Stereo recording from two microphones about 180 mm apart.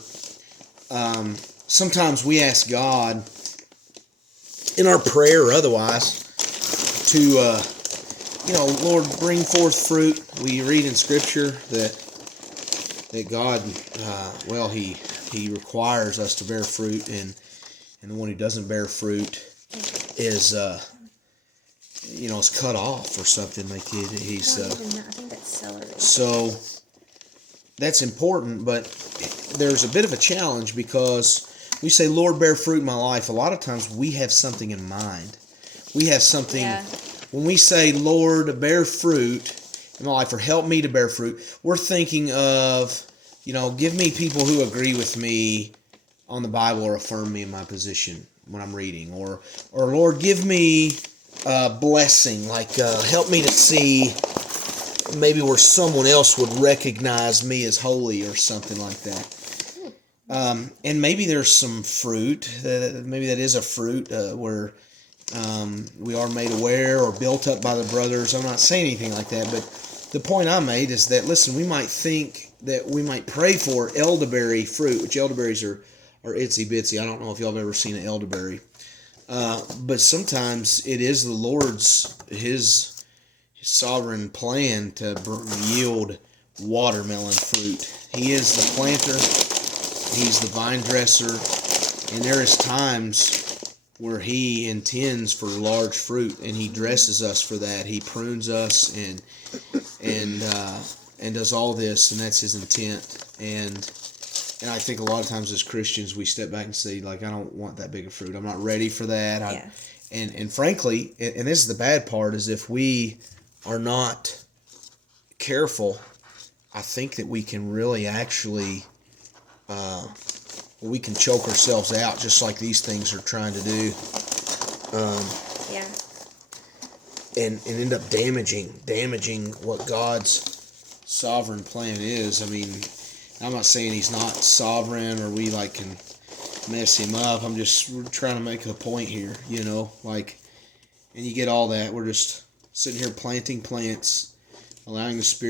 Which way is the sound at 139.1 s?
5° right (ahead or behind).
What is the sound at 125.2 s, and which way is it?
Pigeon, 5° left (ahead or behind).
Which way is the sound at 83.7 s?
15° right (ahead or behind).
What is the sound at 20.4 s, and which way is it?
Speech, 20° right (ahead or behind).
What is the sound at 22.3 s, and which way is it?
Speech, 20° right (ahead or behind).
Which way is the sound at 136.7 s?
15° right (ahead or behind).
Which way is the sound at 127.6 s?
15° right (ahead or behind).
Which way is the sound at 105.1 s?
20° right (ahead or behind).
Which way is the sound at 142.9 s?
Centre (ahead or behind).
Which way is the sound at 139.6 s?
15° right (ahead or behind).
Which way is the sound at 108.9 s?
20° right (ahead or behind).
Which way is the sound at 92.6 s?
20° right (ahead or behind).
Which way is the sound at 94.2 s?
20° right (ahead or behind).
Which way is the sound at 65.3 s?
20° right (ahead or behind).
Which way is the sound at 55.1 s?
20° right (ahead or behind).